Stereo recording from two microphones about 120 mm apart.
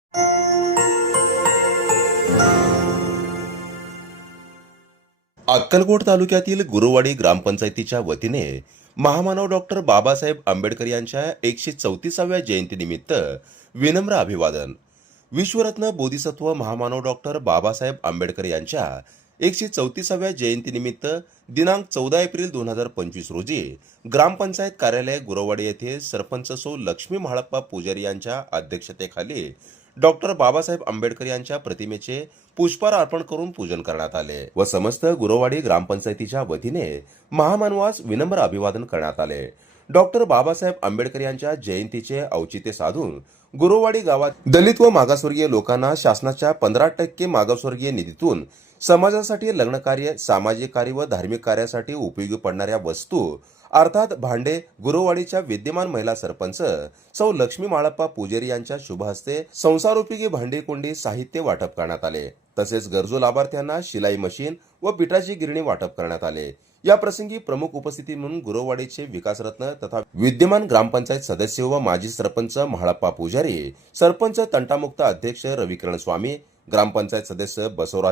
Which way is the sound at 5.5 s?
25° right (ahead or behind).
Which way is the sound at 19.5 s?
15° right (ahead or behind).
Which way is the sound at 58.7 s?
20° right (ahead or behind).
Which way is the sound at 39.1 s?
20° right (ahead or behind).